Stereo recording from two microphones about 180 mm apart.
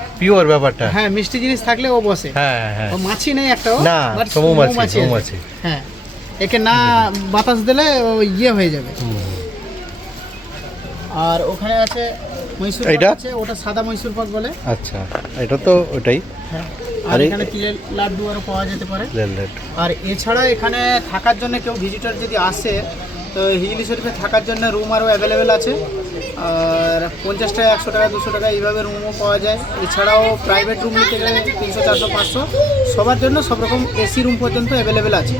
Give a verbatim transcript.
Pure ব্যাপারটা। হ্যাঁ মিষ্টি জিনিস থাকলে ও বসে। হ্যাঁ হ্যাঁ মাছি নেই একটাও না, মৌমাছি মৌমাছি। হ্যাঁ একে না বাতাস দিলে ইয়ে হয়ে যাবে। আর ওখানে আছে মহীশূর পাক আছে, ওটা সাদা মহীশূর পাক বলে। আচ্ছা এটা তো ওটাই। হ্যাঁ আর এখানে তিলের লাড্ডু আরও পাওয়া যেতে পারে। আর এছাড়া এখানে থাকার জন্য কেউ ভিজিটর যদি আসে তো হিজলি শরীফে থাকার জন্য রুম আরও অ্যাভেলেবেল আছে। আর পঞ্চাশ টাকা একশো টাকা দুশো টাকা এইভাবে রুমও পাওয়া যায়। এছাড়াও প্রাইভেট রুম নিতে গেলে তিনশো চারশো পাঁচশো, সবার জন্য সব রকম এসি রুম পর্যন্ত অ্যাভেলেবেল আছে।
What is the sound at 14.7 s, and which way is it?
Speech, 5° left (ahead or behind).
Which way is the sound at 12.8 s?
5° left (ahead or behind).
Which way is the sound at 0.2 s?
5° left (ahead or behind).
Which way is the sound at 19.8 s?
15° right (ahead or behind).